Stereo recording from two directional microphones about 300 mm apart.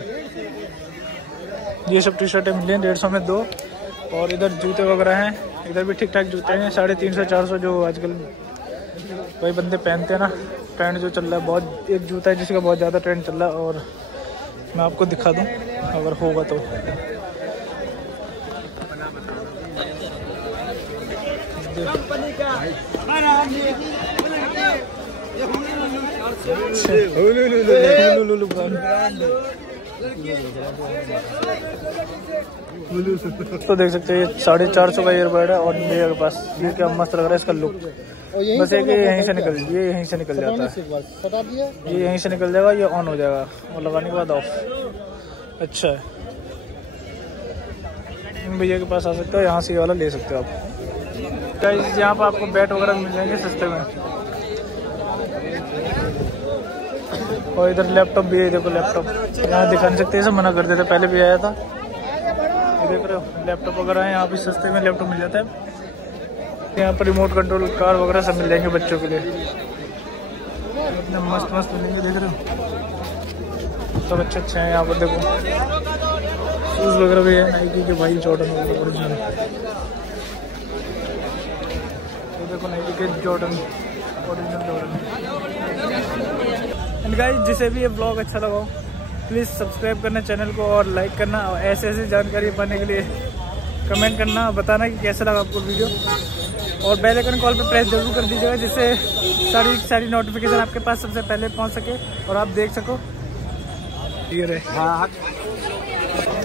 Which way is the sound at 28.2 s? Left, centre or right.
Centre.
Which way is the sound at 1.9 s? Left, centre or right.
Centre.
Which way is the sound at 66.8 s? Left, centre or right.
Centre.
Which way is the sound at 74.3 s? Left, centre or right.
Centre.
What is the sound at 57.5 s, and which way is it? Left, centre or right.
A man's voice, centre.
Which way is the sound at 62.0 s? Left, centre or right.
Right.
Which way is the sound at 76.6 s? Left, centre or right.
Centre.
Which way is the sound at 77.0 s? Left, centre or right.
Centre.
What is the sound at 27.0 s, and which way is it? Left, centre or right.
A man's voice, right.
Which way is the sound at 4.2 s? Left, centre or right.
Centre.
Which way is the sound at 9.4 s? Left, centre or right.
Centre.